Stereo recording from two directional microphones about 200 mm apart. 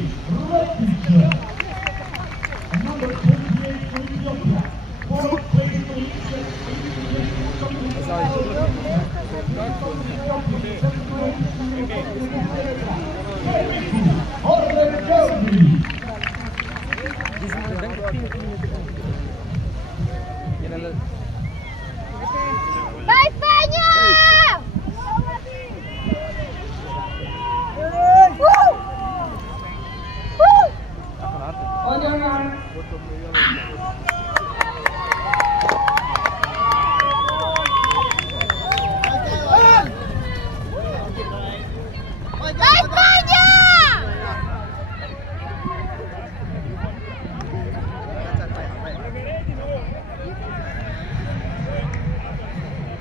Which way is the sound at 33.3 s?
20° left (ahead or behind).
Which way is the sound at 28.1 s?
15° right (ahead or behind).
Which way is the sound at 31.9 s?
25° right (ahead or behind).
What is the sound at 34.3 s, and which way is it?
Chop, 15° right (ahead or behind).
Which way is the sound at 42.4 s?
15° right (ahead or behind).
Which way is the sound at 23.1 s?
15° right (ahead or behind).